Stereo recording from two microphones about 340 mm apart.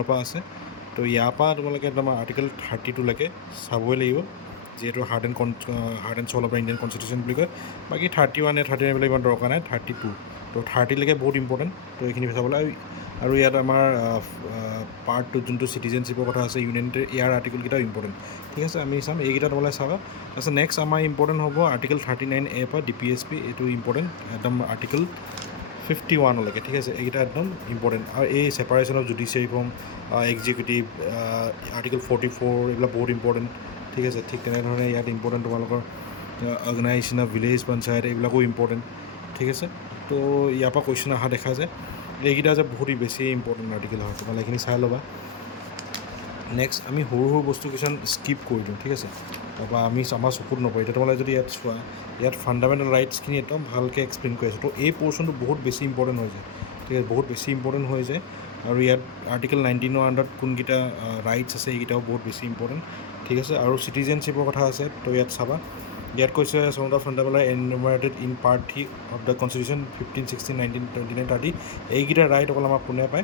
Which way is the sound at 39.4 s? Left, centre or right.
Centre.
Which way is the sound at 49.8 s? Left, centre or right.
Centre.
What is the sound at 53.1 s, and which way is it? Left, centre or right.
Speech, centre.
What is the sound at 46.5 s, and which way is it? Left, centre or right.
Speech, centre.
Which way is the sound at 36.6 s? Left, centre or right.
Centre.